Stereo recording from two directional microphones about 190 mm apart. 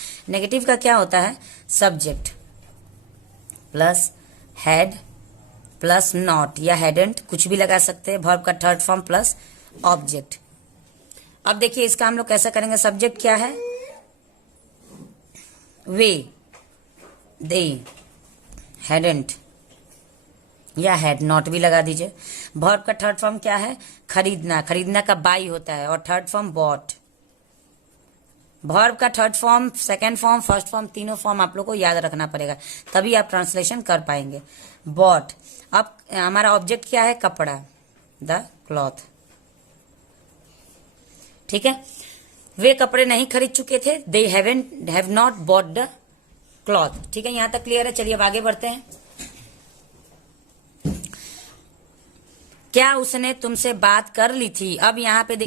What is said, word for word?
Negative का क्या होता है, subject plus had plus not या हैडंट, कुछ भी लगा सकते हैं, वर्ब का थर्ड फॉर्म प्लस ऑब्जेक्ट। अब देखिए इसका हम लोग कैसा करेंगे, सब्जेक्ट क्या है, वे, दे, हैडंट या हैड नॉट भी लगा दीजिए। वर्ब का थर्ड फॉर्म क्या है, खरीदना, खरीदना का बाई होता है, और थर्ड फॉर्म बॉट। वर्ब का third form, second form, first form, तीनों फॉर्म आप लोग को याद रखना पड़ेगा, तभी आप ट्रांसलेशन कर पाएंगे। बॉट, अब हमारा ऑब्जेक्ट क्या है, कपड़ा, द क्लॉथ, ठीक है। वे कपड़े नहीं खरीद चुके थे, they haven't have not bought the cloth, ठीक है। यहां तक क्लियर है। चलिए अब आगे बढ़ते हैं। क्या उसने तुमसे बात कर ली थी, अब यहाँ पे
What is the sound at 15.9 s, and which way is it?
Speech, 55° right (ahead or behind).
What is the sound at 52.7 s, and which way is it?
A woman's voice, 50° right (ahead or behind).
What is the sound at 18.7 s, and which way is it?
Speech, 55° right (ahead or behind).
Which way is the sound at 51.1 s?
50° right (ahead or behind).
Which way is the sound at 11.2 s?
40° right (ahead or behind).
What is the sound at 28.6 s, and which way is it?
Speech, 50° right (ahead or behind).